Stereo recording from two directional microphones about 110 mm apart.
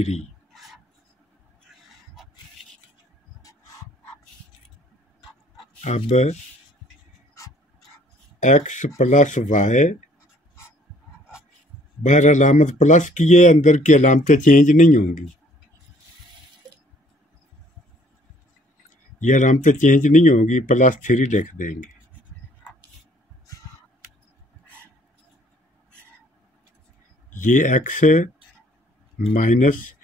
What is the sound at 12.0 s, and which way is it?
Speech, 90° left.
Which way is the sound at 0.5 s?
Centre (ahead or behind).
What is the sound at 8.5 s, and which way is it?
Speech, 90° left.